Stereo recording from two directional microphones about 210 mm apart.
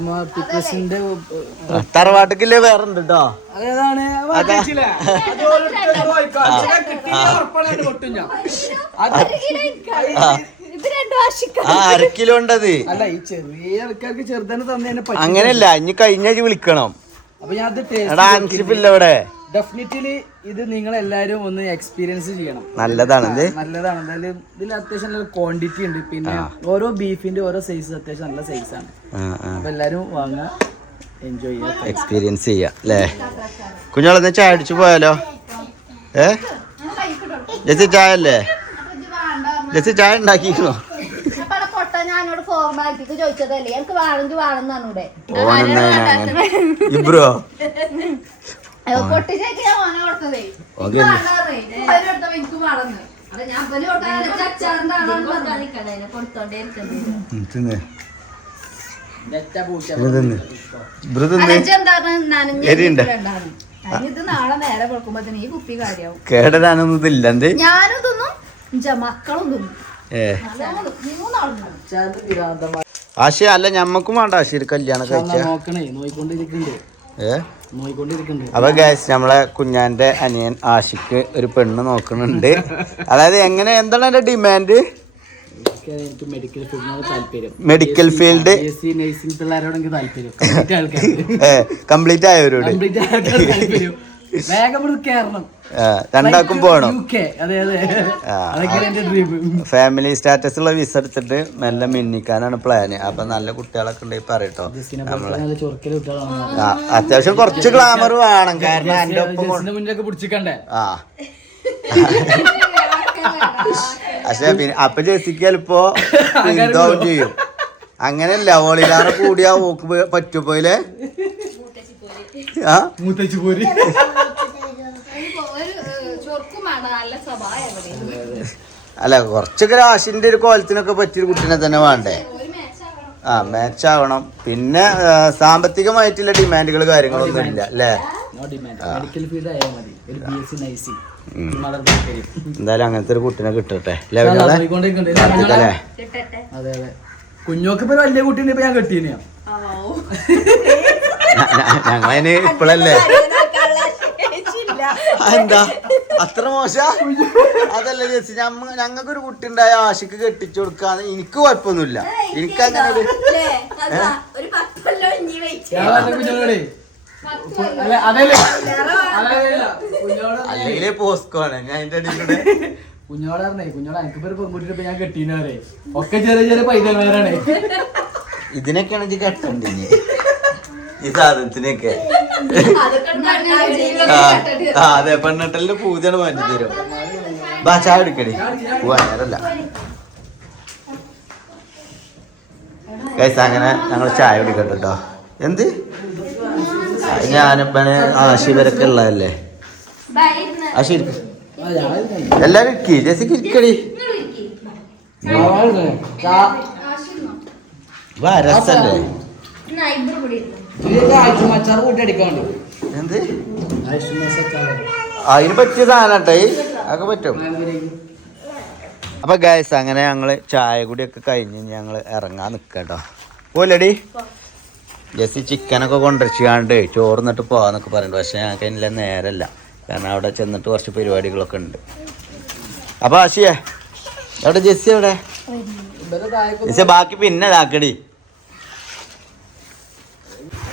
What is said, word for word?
തറവാട്ടിക്കില്ലേ വേറെ കേട്ടോ. അര കിലോ ഉണ്ടത്. അങ്ങനെയല്ല, ഇനി കഴിഞ്ഞ വിളിക്കണം. ആൻസിപ്പില്ല ഇവിടെ. ഡെഫിനറ്റ്ലി ഇത് നിങ്ങൾ എല്ലാരും ഒന്ന് എക്സ്പീരിയൻസ് ചെയ്യണം. നല്ലതാണ് നല്ലതാണ് എന്തായാലും ഇതിൽ അത്യാവശ്യം നല്ല ക്വാണ്ടിറ്റി ഉണ്ട്. പിന്നെ ഓരോ ബീഫിന്റെ ഓരോ സൈസ് അത്യാവശ്യം നല്ല സൈസാണ്. അപ്പൊ എല്ലാരും വാങ്ങുക, എൻജോയ് ചെയ്യുക, എക്സ്പീരിയൻസ് ചെയ്യുക അല്ലേ. കുഞ്ഞോളെന്ന് ചായ അടിച്ചു പോയാലോ? ഏ ജെസി ചായ അല്ലേ? ജെസി ചായ ഉണ്ടാക്കിക്കണോ? ഇബ്രോ കേടരാനൊന്നും ഇല്ല. എന്ത് ഞാനും തിന്നും മക്കളും തിന്നും. ആശയ അല്ല ഞമ്മക്കും വേണ്ട ആശയ കല്യാണം കഴിച്ച അപ്പൊ ഗൈസ് നമ്മളെ കുഞ്ഞാന്റെ അനിയൻ ആഷിക്ക് ഒരു പെണ്ണ് നോക്കുന്നുണ്ട്. അതായത് എങ്ങനെ എന്താണ് എന്റെ ഡിമാൻഡ്? മെഡിക്കൽ ഫീൽഡ് കംപ്ലീറ്റ് ആയവരോട് രണ്ടാക്കും പോകണം. ഫാമിലി സ്റ്റാറ്റസ് ഉള്ള വിസ എടുത്തിട്ട് മെല്ലെ മിന്നിക്കാനാണ് പ്ലാന്. അപ്പൊ നല്ല കുട്ടികളൊക്കെ ഉണ്ടെങ്കിൽ പറയട്ടോ. അത്യാവശ്യം കുറച്ച് ഗ്ലാമർ വേണം, കാരണം എന്റെ ഒപ്പം ആ പക്ഷെ പിന്നെ അപ്പൊ ജെസിക്ക് ചിലപ്പോ ഇതാവും ചെയ്യും. അങ്ങനെയല്ല, ഓളിലാറ് കൂടിയാ ഓക്ക് പറ്റുപോലെ ആ മൂത്തച്ചി പോരി അല്ല കുറച്ചൊക്കെ രാശിന്റെ ഒരു കോലത്തിനൊക്കെ പറ്റിയൊരു കുട്ടീനെ തന്നെ വേണ്ടേ? ആ മാച്ച് ആവണം. പിന്നെ സാമ്പത്തികമായിട്ടുള്ള ഡിമാൻഡുകൾ കാര്യങ്ങളൊന്നും ഇല്ല അല്ലേ? എന്തായാലും അങ്ങനത്തെ ഒരു കുട്ടീനെ കിട്ടട്ടെ അല്ലേ? കുഞ്ഞോക്ക് ഇപ്പൊ വലിയ കുട്ടീനെ ഇപ്പൊ ഞാൻ കെട്ടീനെയാ. ഞങ്ങളതിന് ഇപ്പഴല്ലേ എന്താ അത്ര മോശ അതല്ല ചേച്ചി. ഞമ്മ ഞങ്ങൾക്കൊരു കുട്ടി ഉണ്ടായ ആശയ്ക്ക് കെട്ടിച്ചു കൊടുക്കാന്ന് എനിക്ക് കുഴപ്പമൊന്നുമില്ല. എനിക്ക് അങ്ങനെ ഒരു അല്ലെങ്കിലേ പോസ്കോണ് ഞാൻ അതിന്റെ അടിയിലൂടെ കുഞ്ഞോടെ പറഞ്ഞേ കുഞ്ഞോടെ എനിക്കിപ്പോ ഒരു പെൺകുട്ടിനെ ഞാൻ കെട്ടീനേ ഒക്കെ ചെറിയ ചെറിയ പൈതന്മാരാണ്. ഇതിനൊക്കെയാണ് ഇത് കെട്ടണ്ടേ ഈ സാധനത്തിനൊക്കെ? അതെ പെണ്ണെട്ടലിന്റെ പൂജയാണ് മാറ്റി തരും. ബാ ചായ എടുക്കണേ പോവാനല്ല കൈസ. അങ്ങനെ ഞങ്ങൾ ചായ കുടിക്കട്ടെ കേട്ടോ. എന്ത് ഞാനിപ്പണ് ആശിവരൊക്കെ ഉള്ളതല്ലേ ആശി എല്ലാരും ഇരിക്കി ജെസിക്ക് ഇരിക്കടി. വാ രസല്ലേ എന്ത് അതിന് പറ്റിയ സാധനം കേട്ടോ അതൊക്കെ പറ്റും. അപ്പൊ ഗൈസ് അങ്ങനെ ഞങ്ങള് ചായ കൂടിയൊക്കെ കഴിഞ്ഞ് ഞങ്ങള് ഇറങ്ങാൻ നിക്കട്ടോ. പോലടി ജെസ്സി ചിക്കനൊക്കെ കൊണ്ടുവച്ചാണ്ട് ചോറിന്നിട്ട് പോവാന്നൊക്കെ പറയുന്നുണ്ട്. പക്ഷെ ഞങ്ങൾക്ക് അതിനുള്ള നേരമല്ല, കാരണം അവിടെ ചെന്നിട്ട് കുറച്ച് പരിപാടികളൊക്കെ ഉണ്ട്. അപ്പൊ ആശിയേ അവിടെ ജെസ്സി എവിടെ? ജെസ്സി ബാക്കി പിന്നെ ഇതാക്കടി.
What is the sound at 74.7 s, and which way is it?
A man's voice, 25° left (ahead or behind).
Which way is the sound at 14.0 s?
10° left (ahead or behind).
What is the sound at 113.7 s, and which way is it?
A man's voice, 15° left (ahead or behind).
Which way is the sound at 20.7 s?
10° left (ahead or behind).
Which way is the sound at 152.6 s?
15° left (ahead or behind).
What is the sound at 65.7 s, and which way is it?
A man's voice, 10° left (ahead or behind).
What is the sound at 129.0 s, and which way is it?
A man's voice, 15° left (ahead or behind).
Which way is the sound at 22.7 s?
10° left (ahead or behind).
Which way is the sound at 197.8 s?
15° right (ahead or behind).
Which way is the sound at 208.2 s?
Centre (ahead or behind).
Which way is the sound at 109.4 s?
10° left (ahead or behind).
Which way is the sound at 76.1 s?
30° left (ahead or behind).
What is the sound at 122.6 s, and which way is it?
A man's voice, 15° left (ahead or behind).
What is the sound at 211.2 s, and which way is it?
A woman's voice, 45° left (ahead or behind).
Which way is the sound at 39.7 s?
Centre (ahead or behind).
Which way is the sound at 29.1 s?
10° left (ahead or behind).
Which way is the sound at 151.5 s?
5° right (ahead or behind).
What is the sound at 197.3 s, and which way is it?
A man's voice, 5° left (ahead or behind).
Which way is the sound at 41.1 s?
10° right (ahead or behind).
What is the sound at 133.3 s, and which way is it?
Speech, 15° left (ahead or behind).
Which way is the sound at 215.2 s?
10° left (ahead or behind).